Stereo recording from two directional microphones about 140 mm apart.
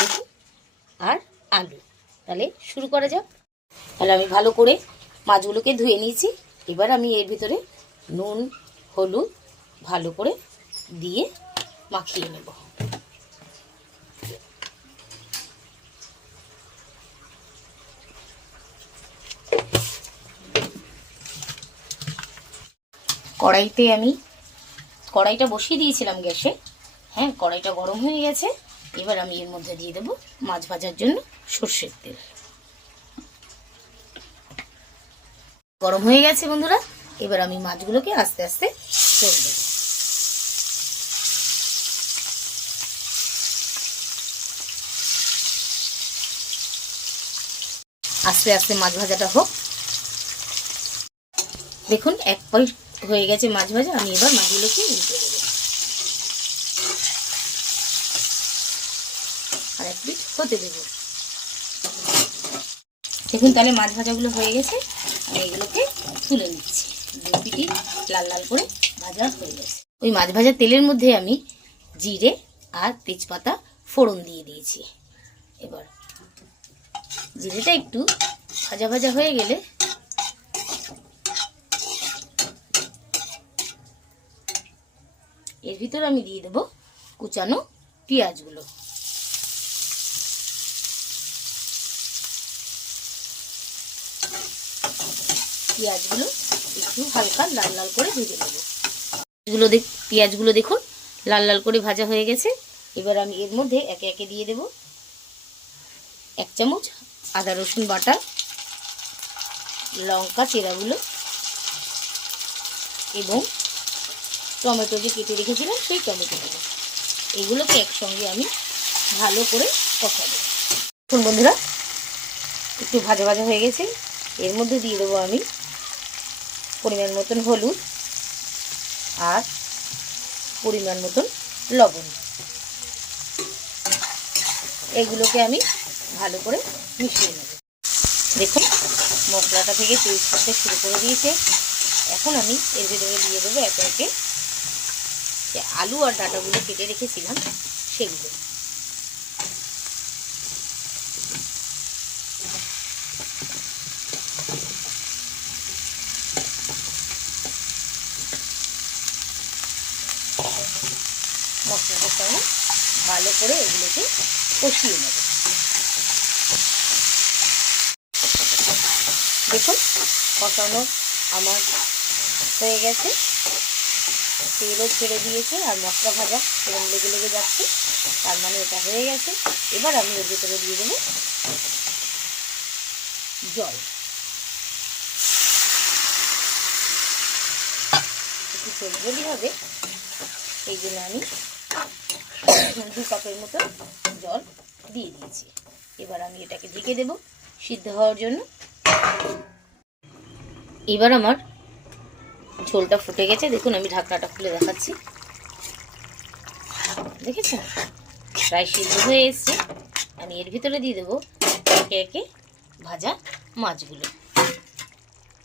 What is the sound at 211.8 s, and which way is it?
Dishes, 5° right (ahead or behind).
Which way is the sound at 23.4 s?
15° left (ahead or behind).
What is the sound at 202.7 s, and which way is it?
Speech, 15° right (ahead or behind).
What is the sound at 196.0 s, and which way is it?
Speech, 15° right (ahead or behind).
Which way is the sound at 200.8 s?
15° right (ahead or behind).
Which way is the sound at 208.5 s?
15° right (ahead or behind).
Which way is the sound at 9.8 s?
35° left (ahead or behind).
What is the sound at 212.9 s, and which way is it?
Speech, centre (ahead or behind).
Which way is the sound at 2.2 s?
15° right (ahead or behind).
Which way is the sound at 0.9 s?
15° right (ahead or behind).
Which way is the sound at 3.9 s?
30° left (ahead or behind).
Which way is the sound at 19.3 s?
50° left (ahead or behind).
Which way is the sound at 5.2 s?
15° left (ahead or behind).